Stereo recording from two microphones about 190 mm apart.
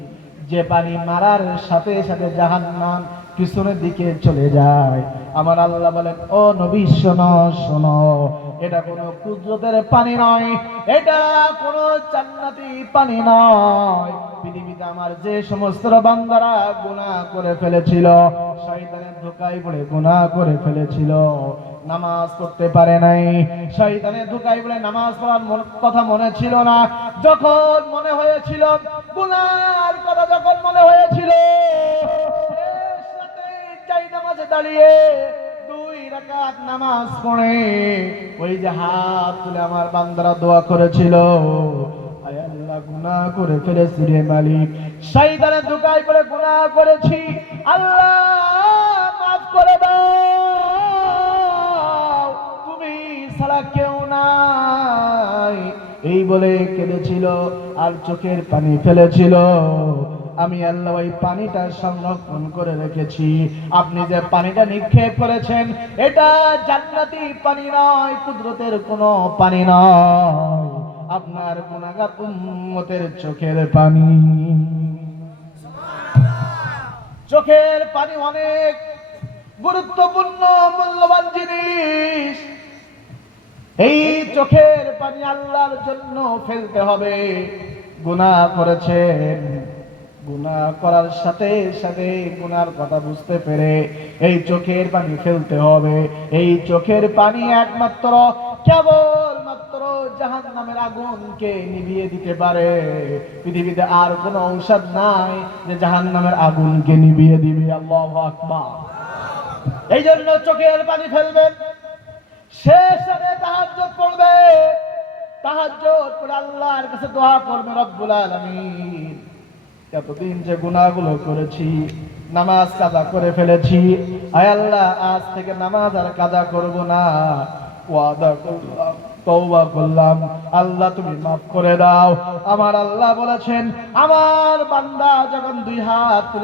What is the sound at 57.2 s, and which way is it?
A man's voice, 35° left (ahead or behind).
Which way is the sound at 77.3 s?
35° left (ahead or behind).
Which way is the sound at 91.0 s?
35° left (ahead or behind).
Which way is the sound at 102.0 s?
35° left (ahead or behind).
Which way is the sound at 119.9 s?
35° left (ahead or behind).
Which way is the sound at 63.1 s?
35° left (ahead or behind).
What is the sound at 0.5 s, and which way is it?
A man's voice, 35° left (ahead or behind).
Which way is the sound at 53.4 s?
35° left (ahead or behind).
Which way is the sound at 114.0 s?
30° left (ahead or behind).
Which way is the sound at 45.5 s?
35° left (ahead or behind).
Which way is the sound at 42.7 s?
35° left (ahead or behind).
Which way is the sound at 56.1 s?
35° left (ahead or behind).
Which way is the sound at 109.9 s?
35° left (ahead or behind).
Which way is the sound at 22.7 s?
35° left (ahead or behind).